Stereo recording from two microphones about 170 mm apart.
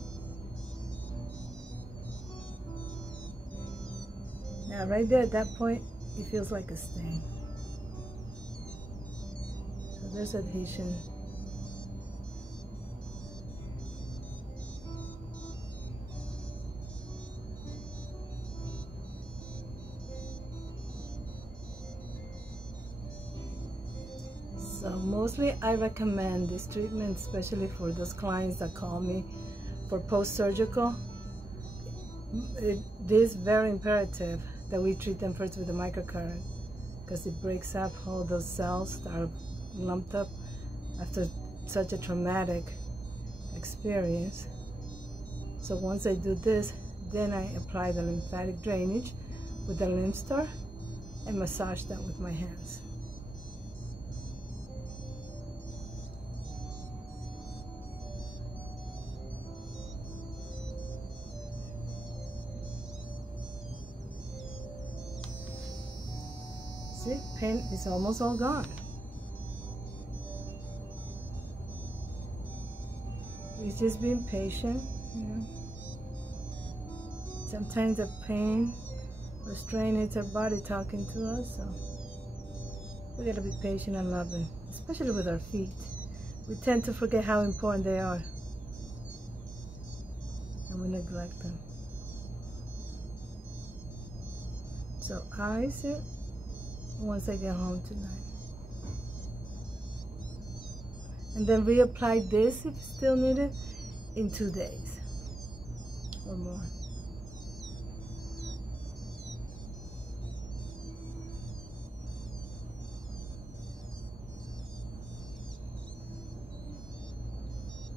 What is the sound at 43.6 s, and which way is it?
Speech, 15° right (ahead or behind).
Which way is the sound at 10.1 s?
15° right (ahead or behind).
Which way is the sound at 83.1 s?
5° right (ahead or behind).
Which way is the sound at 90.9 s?
10° right (ahead or behind).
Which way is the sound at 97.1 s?
10° right (ahead or behind).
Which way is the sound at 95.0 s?
10° right (ahead or behind).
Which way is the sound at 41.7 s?
15° right (ahead or behind).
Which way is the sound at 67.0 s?
20° right (ahead or behind).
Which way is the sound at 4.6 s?
10° right (ahead or behind).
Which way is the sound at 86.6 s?
10° right (ahead or behind).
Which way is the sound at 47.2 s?
15° right (ahead or behind).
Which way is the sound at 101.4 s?
5° right (ahead or behind).